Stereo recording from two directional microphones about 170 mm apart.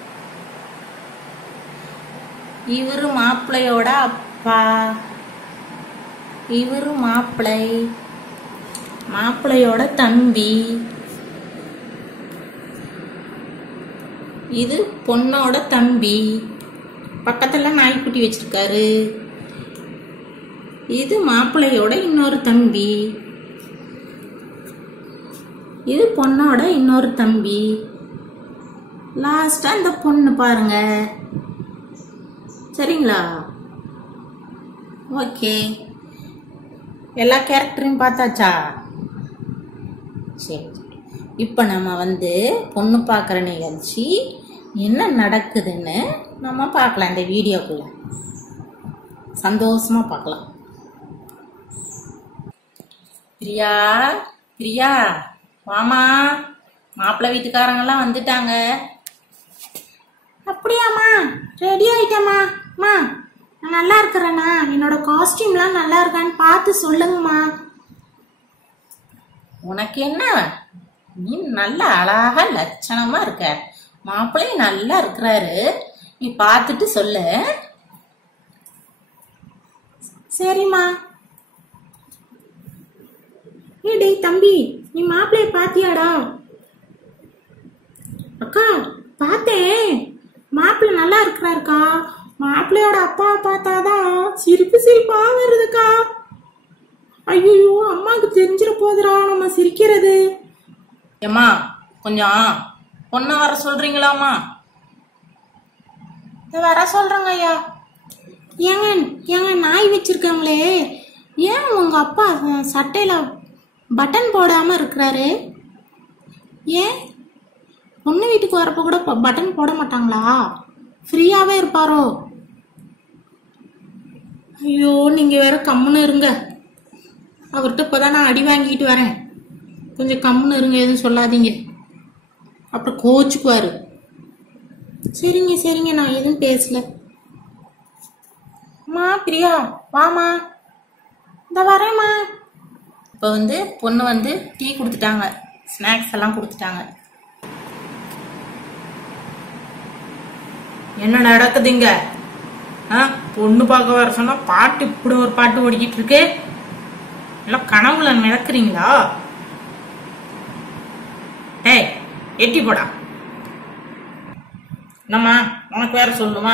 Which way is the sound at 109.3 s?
25° left (ahead or behind).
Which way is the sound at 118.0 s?
15° left (ahead or behind).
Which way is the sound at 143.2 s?
Centre (ahead or behind).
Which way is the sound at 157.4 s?
5° right (ahead or behind).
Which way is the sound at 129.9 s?
25° left (ahead or behind).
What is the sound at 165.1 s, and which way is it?
A woman's voice, 10° right (ahead or behind).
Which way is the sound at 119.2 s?
15° left (ahead or behind).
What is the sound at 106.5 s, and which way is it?
A man's voice, centre (ahead or behind).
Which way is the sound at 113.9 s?
25° left (ahead or behind).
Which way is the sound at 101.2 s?
Centre (ahead or behind).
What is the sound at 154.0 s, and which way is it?
A woman's voice, 5° right (ahead or behind).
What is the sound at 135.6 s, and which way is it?
A woman's voice, 30° left (ahead or behind).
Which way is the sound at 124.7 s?
30° left (ahead or behind).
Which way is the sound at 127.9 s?
35° left (ahead or behind).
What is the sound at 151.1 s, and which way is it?
A woman's voice, 10° right (ahead or behind).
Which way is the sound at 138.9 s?
5° left (ahead or behind).